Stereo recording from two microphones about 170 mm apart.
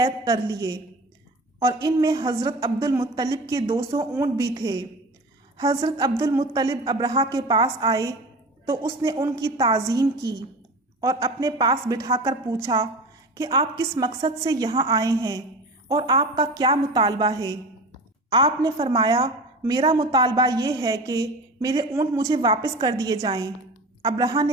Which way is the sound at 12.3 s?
20° right (ahead or behind).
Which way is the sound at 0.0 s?
20° right (ahead or behind).